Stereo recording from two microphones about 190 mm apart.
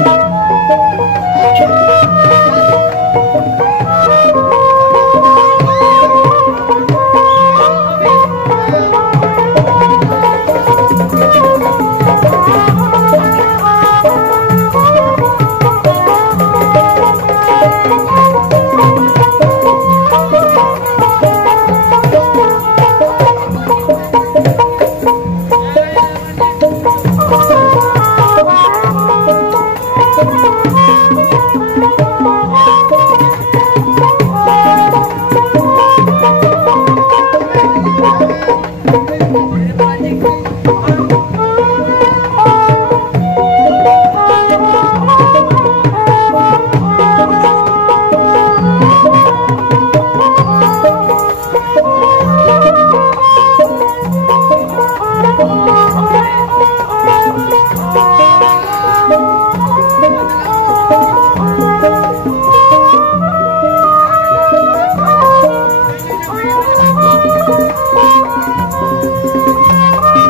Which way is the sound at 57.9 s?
35° right (ahead or behind).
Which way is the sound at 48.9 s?
35° right (ahead or behind).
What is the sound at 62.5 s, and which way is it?
Music, 30° right (ahead or behind).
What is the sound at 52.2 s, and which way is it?
Music, 35° right (ahead or behind).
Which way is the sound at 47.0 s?
35° right (ahead or behind).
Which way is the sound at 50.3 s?
35° right (ahead or behind).